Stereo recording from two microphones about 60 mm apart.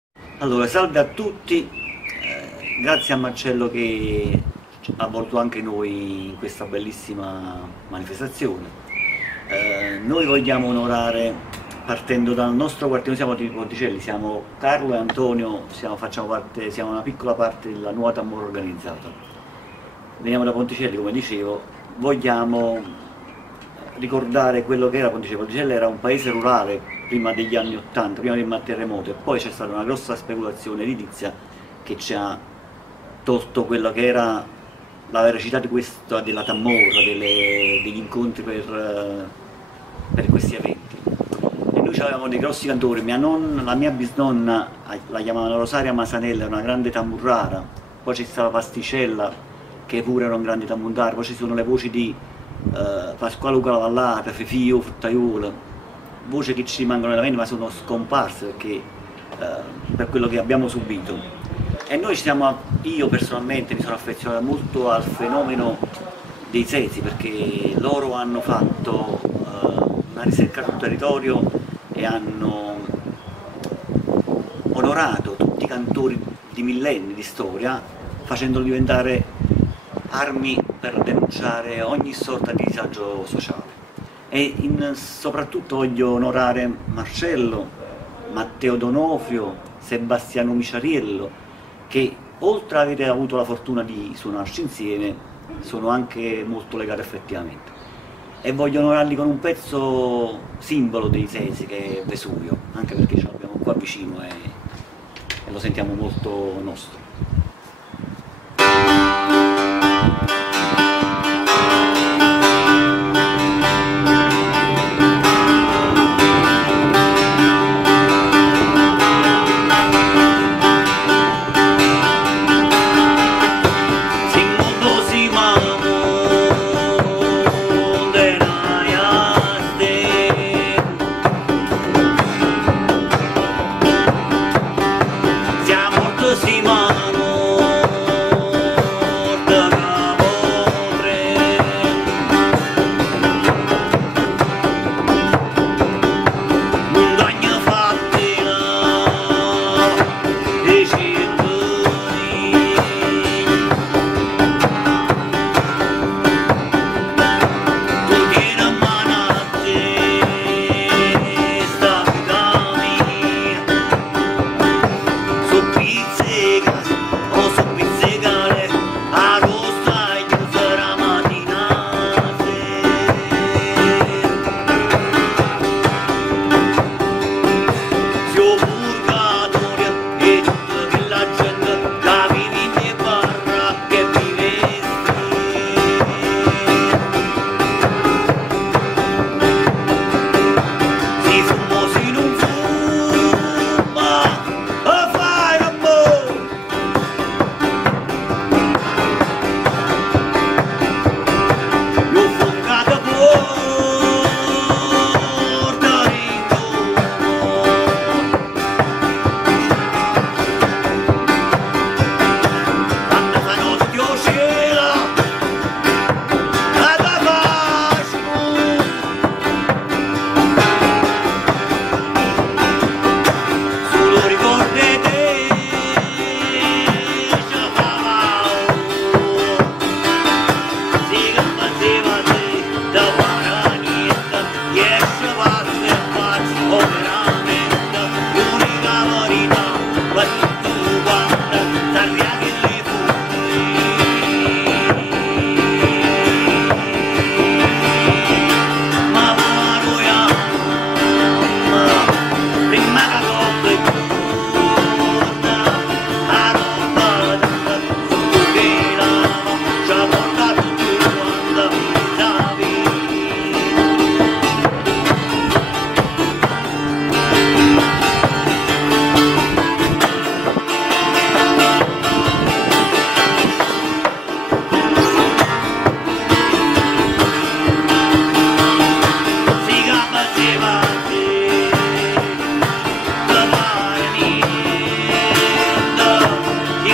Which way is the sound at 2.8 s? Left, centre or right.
Centre.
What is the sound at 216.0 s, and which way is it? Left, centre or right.
Music, centre.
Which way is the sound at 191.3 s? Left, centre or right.
Centre.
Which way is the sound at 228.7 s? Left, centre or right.
Centre.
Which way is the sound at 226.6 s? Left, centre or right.
Centre.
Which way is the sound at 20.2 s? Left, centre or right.
Right.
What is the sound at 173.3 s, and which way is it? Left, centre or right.
Music, centre.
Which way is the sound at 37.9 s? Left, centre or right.
Centre.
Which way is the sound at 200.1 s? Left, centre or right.
Centre.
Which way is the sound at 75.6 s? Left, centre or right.
Centre.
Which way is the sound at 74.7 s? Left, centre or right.
Centre.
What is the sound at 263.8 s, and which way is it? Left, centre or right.
Music, centre.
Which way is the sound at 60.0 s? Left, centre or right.
Centre.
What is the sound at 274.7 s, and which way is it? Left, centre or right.
Music, centre.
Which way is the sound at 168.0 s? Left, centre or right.
Centre.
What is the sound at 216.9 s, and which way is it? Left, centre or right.
Music, centre.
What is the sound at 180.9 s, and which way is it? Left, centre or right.
Music, centre.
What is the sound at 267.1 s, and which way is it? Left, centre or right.
Music, centre.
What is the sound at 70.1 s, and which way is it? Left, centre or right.
Speech, centre.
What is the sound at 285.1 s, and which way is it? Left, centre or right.
Music, centre.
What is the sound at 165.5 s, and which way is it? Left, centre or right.
Music, centre.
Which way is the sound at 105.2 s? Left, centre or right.
Centre.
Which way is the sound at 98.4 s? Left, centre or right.
Centre.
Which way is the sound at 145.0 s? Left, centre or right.
Centre.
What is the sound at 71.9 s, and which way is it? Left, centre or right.
Speech, centre.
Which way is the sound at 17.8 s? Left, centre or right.
Right.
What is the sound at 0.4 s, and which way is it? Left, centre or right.
A man's voice, centre.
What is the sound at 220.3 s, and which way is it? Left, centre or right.
Music, centre.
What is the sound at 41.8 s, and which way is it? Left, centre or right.
A man's voice, centre.